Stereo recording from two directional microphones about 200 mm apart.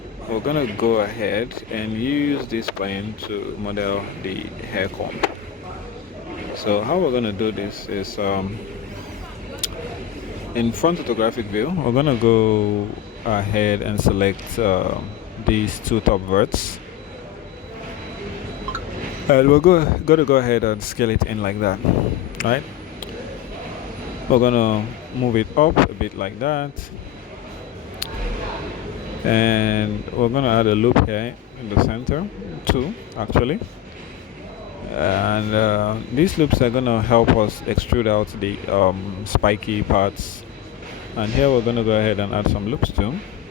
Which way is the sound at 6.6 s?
45° left (ahead or behind).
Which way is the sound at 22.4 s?
45° left (ahead or behind).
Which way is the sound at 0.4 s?
45° left (ahead or behind).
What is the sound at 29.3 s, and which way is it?
Speech, 45° left (ahead or behind).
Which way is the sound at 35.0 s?
45° left (ahead or behind).